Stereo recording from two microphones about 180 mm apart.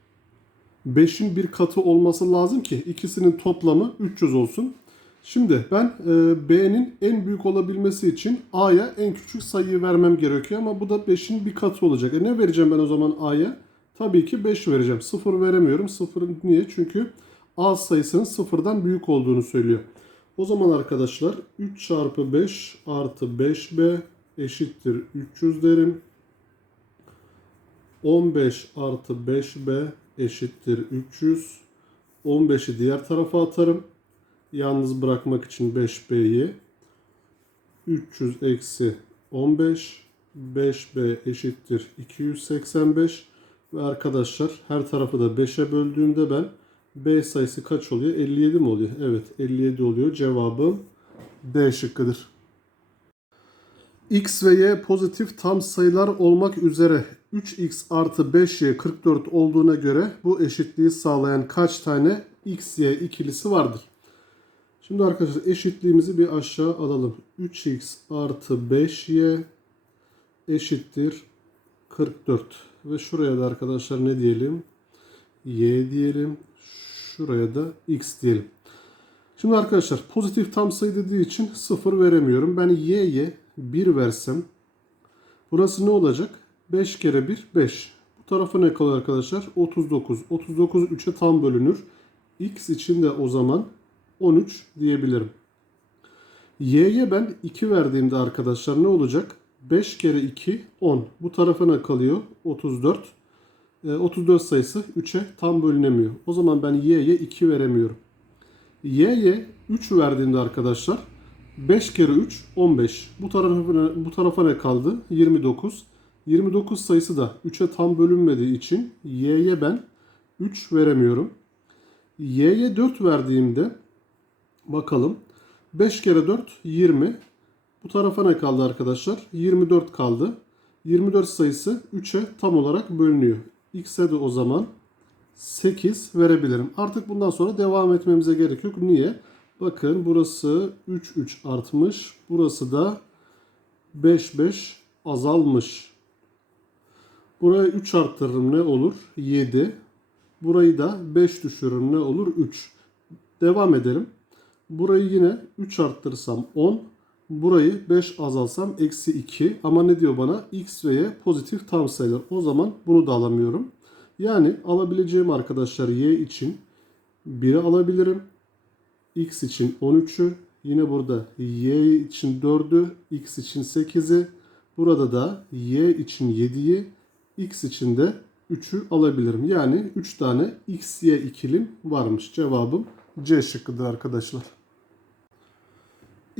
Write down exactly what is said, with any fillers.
beşin bir katı olması lazım ki ikisinin toplamı üç yüz olsun. Şimdi ben e, B'nin en büyük olabilmesi için A'ya en küçük sayıyı vermem gerekiyor ama bu da beşin bir katı olacak. E ne vereceğim ben o zaman A'ya? Tabii ki beş vereceğim. sıfır veremiyorum. sıfır niye? Çünkü A sayısının sıfırdan büyük olduğunu söylüyor. O zaman arkadaşlar üç çarpı beş artı beş B eşittir üç yüz derim. on beş artı beş B eşittir üç yüz. on beşi diğer tarafa atarım. Yalnız bırakmak için beş B'yi. üç yüz eksi on beş. beş B eşittir iki yüz seksen beş. Ve arkadaşlar her tarafı da beşe böldüğümde ben B sayısı kaç oluyor? elli yedi mi oluyor? Evet, elli yedi oluyor. Cevabım D şıkkıdır. X ve Y pozitif tam sayılar olmak üzere üç x artı beş y kırk dört olduğuna göre bu eşitliği sağlayan kaç tane X Y ikilisi vardır? Şimdi arkadaşlar eşitliğimizi bir aşağı alalım. üç x artı beş y eşittir kırk dört. Ve şuraya da arkadaşlar ne diyelim? Y diyelim. Şuraya da X diyelim. Şimdi arkadaşlar pozitif tam sayı dediği için sıfır veremiyorum. Ben Y'ye bir versem burası ne olacak? beş kere bir beş. Bu tarafa ne kalıyor arkadaşlar? otuz dokuz. otuz dokuz üçe tam bölünür. X için de o zaman on üç diyebilirim. Y'ye ben iki verdiğimde arkadaşlar ne olacak? beş kere iki on. Bu tarafa ne kalıyor? otuz dört. E, otuz dört sayısı üçe tam bölünemiyor. O zaman ben Y'ye iki veremiyorum. Y'ye üç verdiğimde arkadaşlar beş kere üç on beş. Bu tarafa, bu tarafa ne kaldı? yirmi dokuz. yirmi dokuz sayısı da üçe tam bölünmediği için Y'ye ben üç veremiyorum. Y'ye dört verdiğimde bakalım. beş kere dört yirmi. Bu tarafa ne kaldı arkadaşlar? yirmi dört kaldı. yirmi dört sayısı üçe tam olarak bölünüyor. X'e de o zaman sekiz verebilirim. Artık bundan sonra devam etmemize gerek yok. Niye? Bakın burası üç üç artmış. Burası da beş beş azalmış. Buraya üç arttırırım ne olur? yedi. Burayı da beş düşürürüm ne olur? üç. Devam edelim. Burayı yine üç arttırırsam on. Burayı beş azalsam eksi iki. Ama ne diyor bana? X ve Y pozitif tam sayılar. O zaman bunu da alamıyorum. Yani alabileceğim arkadaşlar Y için biri alabilirim. X için on üçü. Yine burada Y için dördü. X için sekizi. Burada da Y için yediyi. X için de üçü alabilirim. Yani üç tane X Y ikilim varmış. Cevabım C şıkkıdır arkadaşlar.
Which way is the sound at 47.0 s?
35° left (ahead or behind).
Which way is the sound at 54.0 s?
20° left (ahead or behind).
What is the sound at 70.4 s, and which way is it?
Speech, 35° left (ahead or behind).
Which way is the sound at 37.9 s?
35° left (ahead or behind).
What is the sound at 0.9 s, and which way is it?
Speech, 30° left (ahead or behind).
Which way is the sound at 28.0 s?
35° left (ahead or behind).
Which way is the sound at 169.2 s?
30° left (ahead or behind).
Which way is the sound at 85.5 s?
30° left (ahead or behind).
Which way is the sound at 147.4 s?
30° left (ahead or behind).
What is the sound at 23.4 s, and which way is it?
Speech, 35° left (ahead or behind).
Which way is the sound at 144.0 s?
30° left (ahead or behind).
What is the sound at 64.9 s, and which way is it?
Speech, 35° left (ahead or behind).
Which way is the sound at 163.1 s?
25° left (ahead or behind).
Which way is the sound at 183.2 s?
20° left (ahead or behind).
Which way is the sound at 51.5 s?
20° left (ahead or behind).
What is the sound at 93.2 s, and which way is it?
Speech, 35° left (ahead or behind).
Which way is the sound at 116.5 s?
35° left (ahead or behind).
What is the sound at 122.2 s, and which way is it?
Speech, 30° left (ahead or behind).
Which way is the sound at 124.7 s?
35° left (ahead or behind).